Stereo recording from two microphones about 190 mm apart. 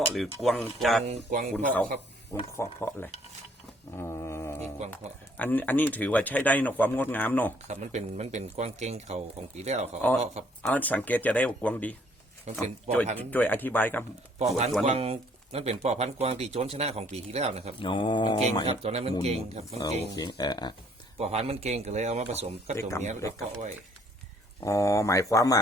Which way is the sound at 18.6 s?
35° right (ahead or behind).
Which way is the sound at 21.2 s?
35° right (ahead or behind).